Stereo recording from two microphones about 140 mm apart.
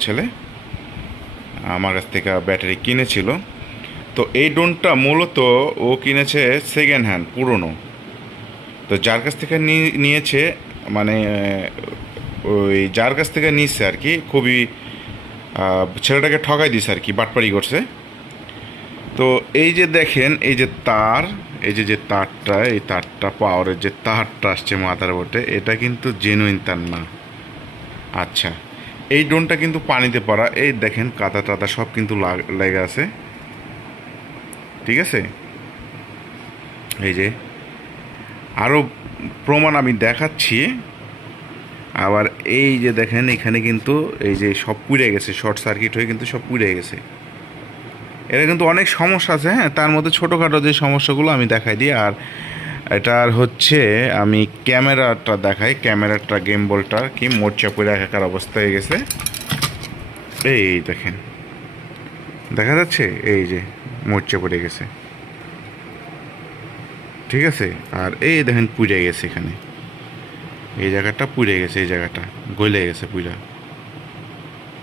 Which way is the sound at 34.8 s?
10° left (ahead or behind).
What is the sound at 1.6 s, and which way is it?
Speech, 5° left (ahead or behind).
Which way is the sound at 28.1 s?
10° left (ahead or behind).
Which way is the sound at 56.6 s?
5° left (ahead or behind).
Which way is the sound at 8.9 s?
10° left (ahead or behind).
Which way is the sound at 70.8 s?
Centre (ahead or behind).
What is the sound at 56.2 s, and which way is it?
Speech, 15° left (ahead or behind).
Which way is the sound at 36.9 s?
10° left (ahead or behind).